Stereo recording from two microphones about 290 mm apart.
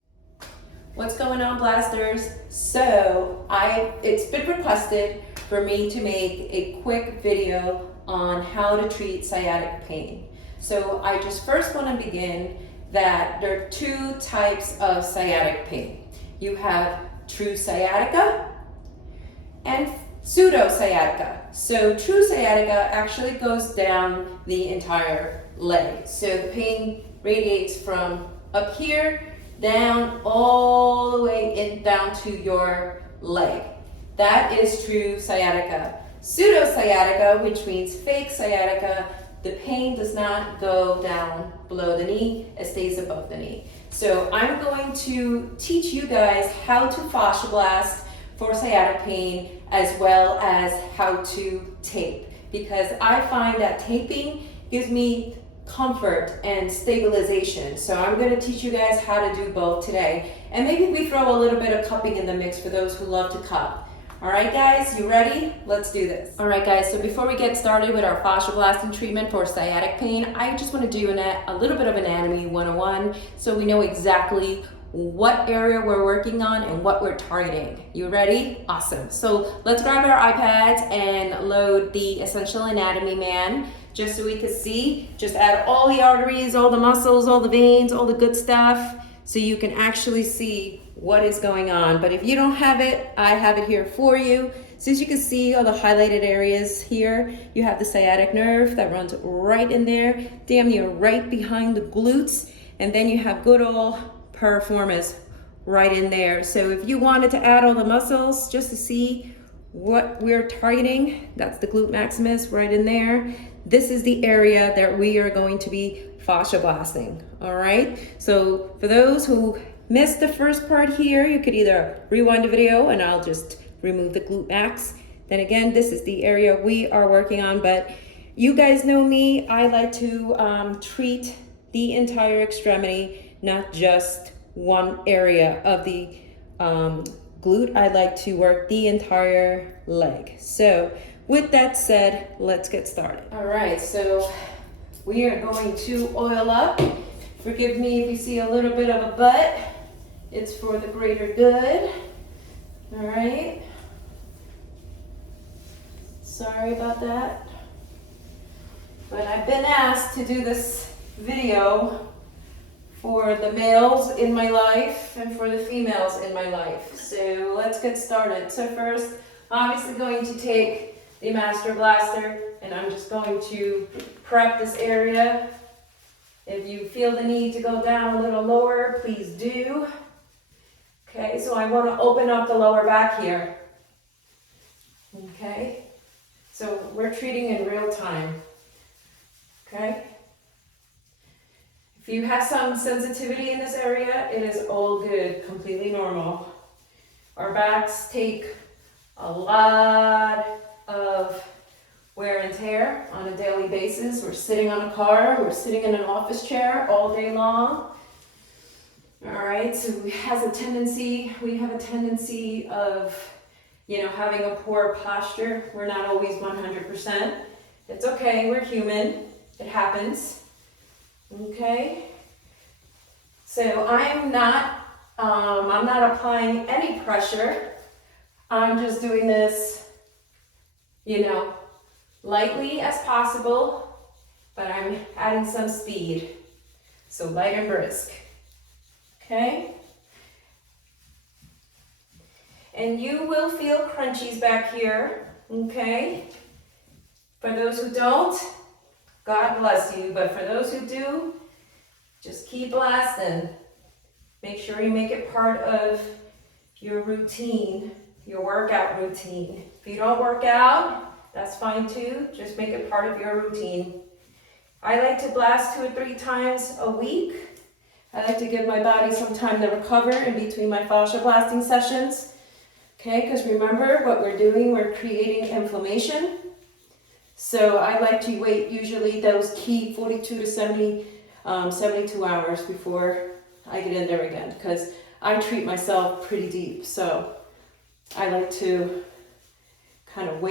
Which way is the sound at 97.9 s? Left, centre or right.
Left.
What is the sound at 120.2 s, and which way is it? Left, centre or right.
Speech, left.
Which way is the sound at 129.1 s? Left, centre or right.
Left.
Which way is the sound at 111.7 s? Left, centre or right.
Left.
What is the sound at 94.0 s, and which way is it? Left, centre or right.
A woman's voice, left.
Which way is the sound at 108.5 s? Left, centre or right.
Left.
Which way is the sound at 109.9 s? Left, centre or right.
Left.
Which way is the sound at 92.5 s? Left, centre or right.
Left.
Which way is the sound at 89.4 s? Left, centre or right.
Left.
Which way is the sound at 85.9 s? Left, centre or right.
Left.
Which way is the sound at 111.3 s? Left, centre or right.
Left.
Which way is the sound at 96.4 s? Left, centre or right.
Left.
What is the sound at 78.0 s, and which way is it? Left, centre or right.
A woman's voice, centre.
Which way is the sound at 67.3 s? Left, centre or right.
Centre.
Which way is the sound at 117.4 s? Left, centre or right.
Left.